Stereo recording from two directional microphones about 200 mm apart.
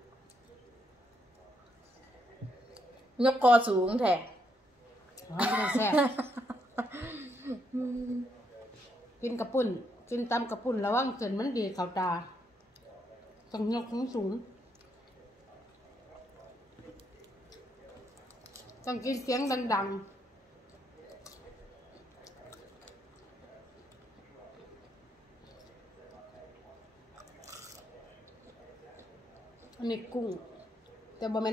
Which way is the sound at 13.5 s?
20° left (ahead or behind).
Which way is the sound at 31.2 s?
20° left (ahead or behind).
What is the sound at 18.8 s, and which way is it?
A woman's voice, 15° left (ahead or behind).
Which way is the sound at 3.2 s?
5° right (ahead or behind).